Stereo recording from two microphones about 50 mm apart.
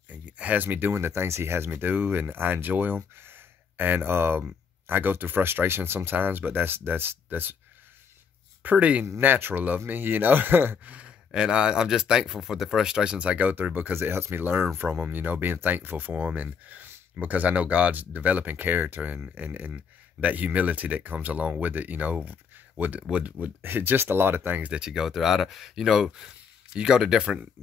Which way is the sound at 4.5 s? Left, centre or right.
Right.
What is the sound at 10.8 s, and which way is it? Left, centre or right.
Speech, right.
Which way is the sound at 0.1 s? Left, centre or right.
Right.